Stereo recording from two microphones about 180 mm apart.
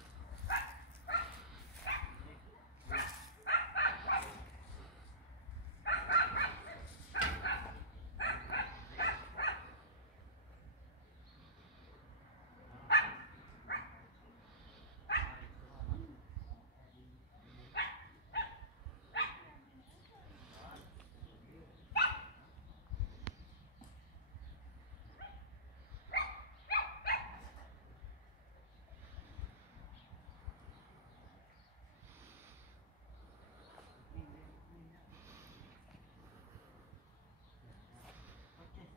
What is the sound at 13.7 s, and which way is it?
Bow-wow, 75° left (ahead or behind).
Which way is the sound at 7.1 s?
90° left.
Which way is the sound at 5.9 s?
70° left (ahead or behind).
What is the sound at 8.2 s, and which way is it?
Dog, 70° left (ahead or behind).